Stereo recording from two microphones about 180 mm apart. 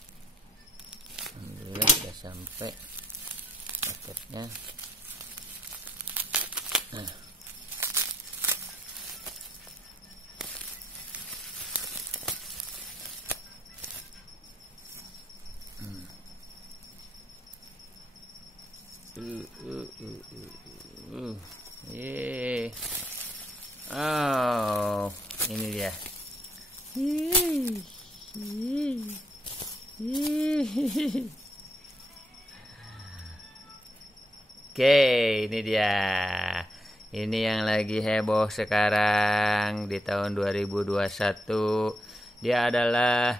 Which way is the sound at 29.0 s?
30° left (ahead or behind).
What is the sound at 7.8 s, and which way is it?
Crumpling, 15° right (ahead or behind).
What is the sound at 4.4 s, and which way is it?
Speech, 20° right (ahead or behind).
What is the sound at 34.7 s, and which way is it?
Speech, centre (ahead or behind).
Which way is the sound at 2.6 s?
20° right (ahead or behind).